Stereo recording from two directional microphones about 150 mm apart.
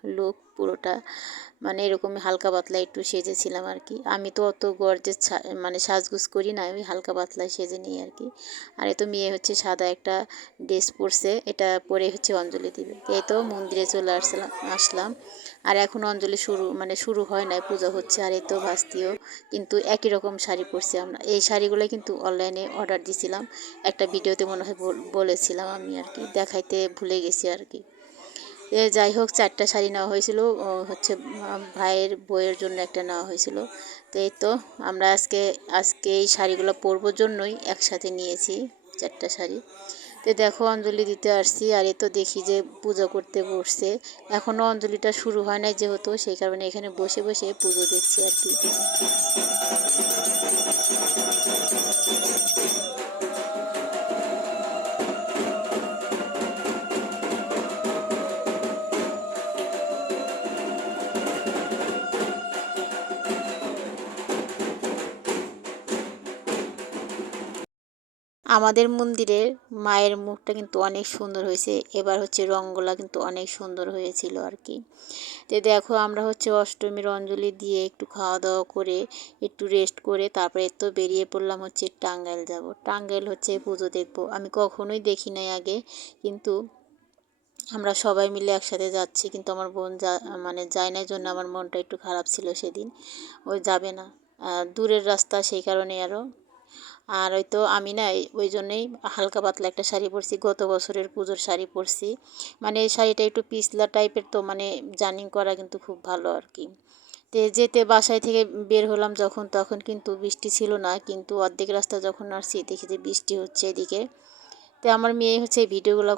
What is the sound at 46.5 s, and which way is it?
Speech, 45° right (ahead or behind).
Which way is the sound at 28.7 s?
45° right (ahead or behind).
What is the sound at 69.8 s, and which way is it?
A woman's voice, 45° right (ahead or behind).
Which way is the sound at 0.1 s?
45° right (ahead or behind).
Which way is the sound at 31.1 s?
35° right (ahead or behind).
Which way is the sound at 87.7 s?
35° right (ahead or behind).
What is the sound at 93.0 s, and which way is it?
A woman's voice, 35° right (ahead or behind).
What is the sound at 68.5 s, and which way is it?
Speech, 50° right (ahead or behind).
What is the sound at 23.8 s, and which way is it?
Speech, 45° right (ahead or behind).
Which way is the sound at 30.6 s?
15° right (ahead or behind).